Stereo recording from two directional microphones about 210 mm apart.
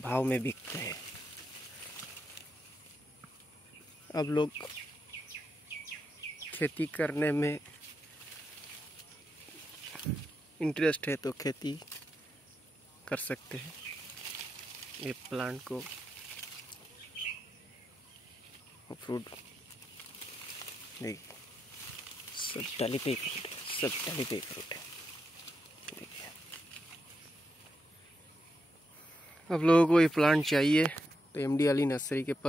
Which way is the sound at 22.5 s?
25° left (ahead or behind).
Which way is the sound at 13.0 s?
5° left (ahead or behind).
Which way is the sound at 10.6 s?
5° left (ahead or behind).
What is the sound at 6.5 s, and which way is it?
Speech, 10° left (ahead or behind).